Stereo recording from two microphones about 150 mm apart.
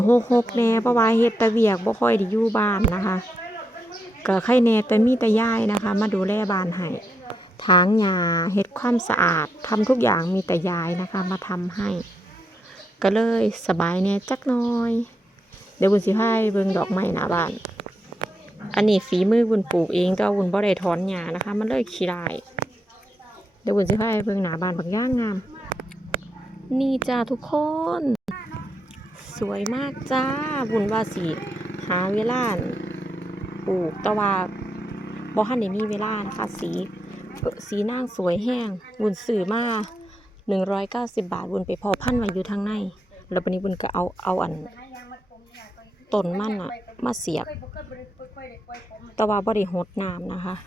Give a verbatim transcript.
หกๆแน่เพราะว่าเฮ็ดตะเวียกบ่ค่อยได้อยู่บ้านนะคะก็ใครแน่แต่มีแต่ยายนะคะมาดูแลบ้านให้ถางหญ้าเฮ็ดความสะอาดทำทุกอย่างมีแต่ยายนะคะมาทำให้ก็เลยสบายแน่จักหน่อยเดี๋ยวบุญสิพาเบิ่งดอกไม้หน้าบ้านอันนี้ฝีมือบุญปลูกเองก็บุญบ่ได้ถอนหญ้านะคะมันเลยขี้ลายเดี๋ยวบุญสิพาเบิ่งหน้าบ้านบักย่างงามนี่จ้าทุกคนสวยมากจ้าบุญว่าสิหาเวลาปลูกแต่ว่าบ่ทันได้มีเวลานะคะสีสีนางสวยแห้งบุญซื้อมาหนึ่งร้อยเก้าสิบบาทบุญไปพอพันธุ์ไว้อยู่ทางในแล้ววันนี้บุญก็เอาเอาอันต้นมันอะมาเสียบแต่ว่าบ่ได้หดน้ำนะคะ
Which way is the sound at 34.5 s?
90° left.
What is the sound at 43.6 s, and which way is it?
Speech, 40° left (ahead or behind).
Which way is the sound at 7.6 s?
30° left (ahead or behind).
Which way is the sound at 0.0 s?
15° left (ahead or behind).